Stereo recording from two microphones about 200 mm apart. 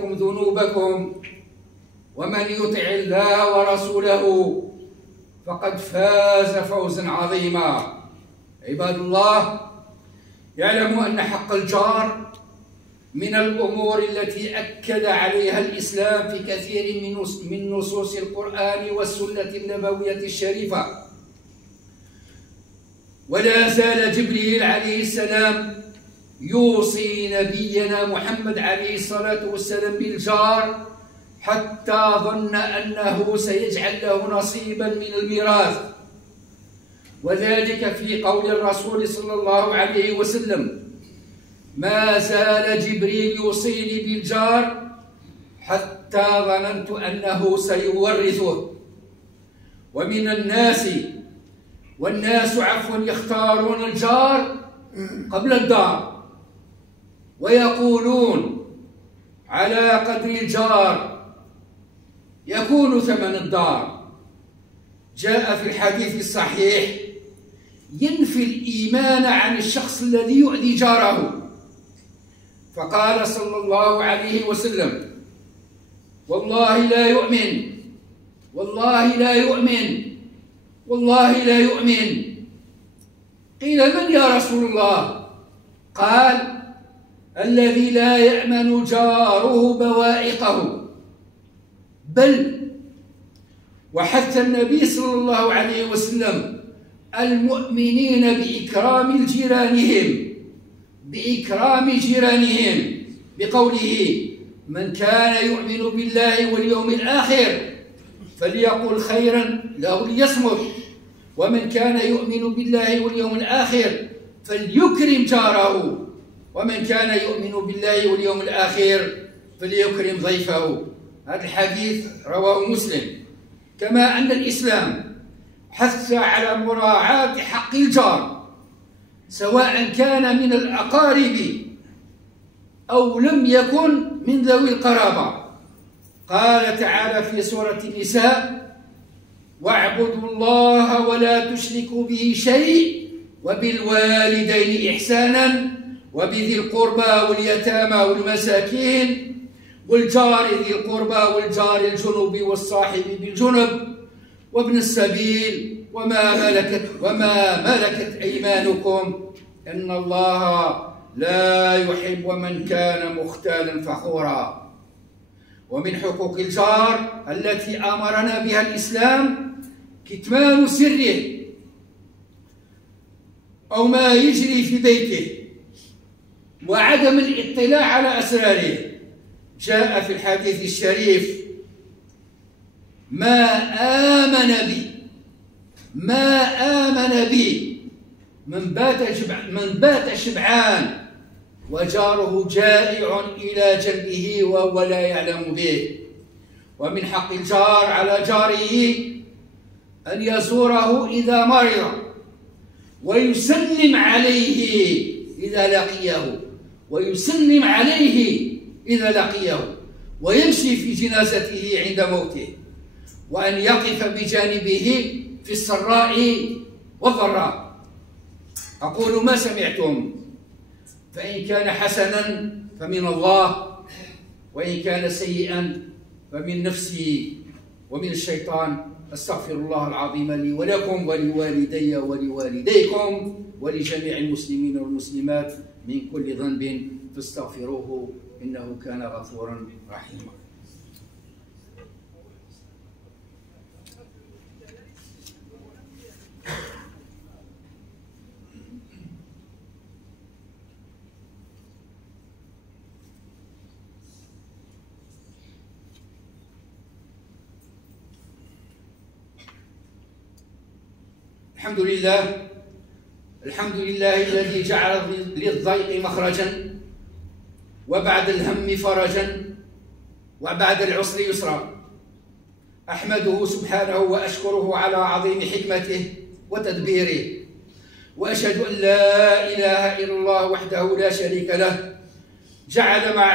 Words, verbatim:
ذنوبكم ومن يطع الله ورسوله فقد فاز فوزا عظيما. عباد الله، يعلموا أن حق الجار من الأمور التي أكد عليها الإسلام في كثير من نصوص القرآن والسنة النبوية الشريفة. ولا زال جبريل عليه السلام يوصي نبينا محمد عليه الصلاة والسلام بالجار حتى ظن أنه سيجعل له نصيبا من الميراث، وذلك في قول الرسول صلى الله عليه وسلم: ما زال جبريل يوصيني بالجار حتى ظننت أنه سيورثه. ومن الناس والناس عفوا يختارون الجار قبل الدار، ويقولون على قدر الجار يكون ثمن الدار. جاء في الحديث الصحيح: ينفي الإيمان عن الشخص الذي يؤذي جاره. فقال صلى الله عليه وسلم: والله لا يؤمن، والله لا يؤمن، والله لا يؤمن. قيل: من يا رسول الله؟ قال: الذي لا يأمن جاره بوائقه. بل وحث النبي صلى الله عليه وسلم المؤمنين بإكرام جيرانهم بإكرام جيرانهم بقوله: من كان يؤمن بالله واليوم الآخر فليقل خيرا له ليصمت، ومن كان يؤمن بالله واليوم الآخر فليكرم جاره، ومن كان يؤمن بالله واليوم الآخر فليكرم ضيفه. هذا الحديث رواه مسلم. كما أن الإسلام حث على مراعاة حق الجار سواء كان من الأقارب أو لم يكن من ذوي القرابة. قال تعالى في سورة النساء: واعبدوا الله ولا تشركوا به شيء وبالوالدين إحسانا وبذي القربى واليتامى والمساكين والجار ذي القربى والجار الجنب والصاحب بالجنب وابن السبيل وما ملكت وما ملكت أيمانكم إن الله لا يحب من كان مختالا فخورا. ومن حقوق الجار التي أمرنا بها الإسلام كتمان سره أو ما يجري في بيته وعدم الاطلاع على أسراره. جاء في الحديث الشريف: ما آمن بي ما آمن بي من بات شبع من بات شبعان وجاره جائع إلى جنبه وهو لا يعلم به. ومن حق الجار على جاره أن يزوره إذا مرض ويسلم عليه إذا لقيه ويسلم عليه إذا لقيه ويمشي في جنازته عند موته، وأن يقف بجانبه في السراء والضراء. أقول ما سمعتم، فإن كان حسنا فمن الله، وإن كان سيئا فمن نفسي ومن الشيطان. أستغفر الله العظيم لي ولكم ولوالدي ولوالديكم ولجميع المسلمين والمسلمات من كل ذنب فاستغفروه إنه كان غفورا رحيما. الحمد لله الحمد لله الذي جعل للضيق مخرجا وبعد الهم فرجا وبعد العسر يسرا. أحمده سبحانه وأشكره على عظيم حكمته وتدبيره، وأشهد أن لا إله إلا الله وحده لا شريك له جعل مع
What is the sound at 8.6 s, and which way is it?
A man's voice, 15° right (ahead or behind).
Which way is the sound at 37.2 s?
15° right (ahead or behind).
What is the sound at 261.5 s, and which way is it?
A man's voice, 15° right (ahead or behind).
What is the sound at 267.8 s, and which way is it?
A man's voice, 15° right (ahead or behind).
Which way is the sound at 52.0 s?
15° right (ahead or behind).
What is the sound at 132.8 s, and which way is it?
A man's voice, 15° right (ahead or behind).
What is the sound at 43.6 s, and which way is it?
A man's voice, 15° right (ahead or behind).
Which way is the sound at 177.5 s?
15° right (ahead or behind).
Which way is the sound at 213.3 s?
15° right (ahead or behind).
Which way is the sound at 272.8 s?
15° right (ahead or behind).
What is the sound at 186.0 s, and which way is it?
A man's voice, 15° right (ahead or behind).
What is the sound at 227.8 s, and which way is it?
A man's voice, 15° right (ahead or behind).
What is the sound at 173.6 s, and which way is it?
A man's voice, 15° right (ahead or behind).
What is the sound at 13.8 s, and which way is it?
A man's voice, 20° right (ahead or behind).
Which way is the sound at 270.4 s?
15° right (ahead or behind).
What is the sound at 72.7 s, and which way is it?
Speech, 15° right (ahead or behind).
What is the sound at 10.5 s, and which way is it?
A man's voice, 15° right (ahead or behind).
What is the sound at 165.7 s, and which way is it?
A man's voice, 15° right (ahead or behind).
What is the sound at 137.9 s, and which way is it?
A man's voice, 15° right (ahead or behind).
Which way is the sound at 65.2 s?
15° right (ahead or behind).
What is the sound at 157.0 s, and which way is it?
A man's voice, 15° right (ahead or behind).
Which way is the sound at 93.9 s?
15° right (ahead or behind).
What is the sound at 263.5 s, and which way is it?
A man's voice, 15° right (ahead or behind).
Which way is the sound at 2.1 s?
15° right (ahead or behind).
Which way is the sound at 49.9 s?
15° right (ahead or behind).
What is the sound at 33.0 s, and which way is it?
A man's voice, 15° right (ahead or behind).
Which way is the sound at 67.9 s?
15° right (ahead or behind).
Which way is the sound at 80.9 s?
15° right (ahead or behind).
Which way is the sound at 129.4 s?
15° right (ahead or behind).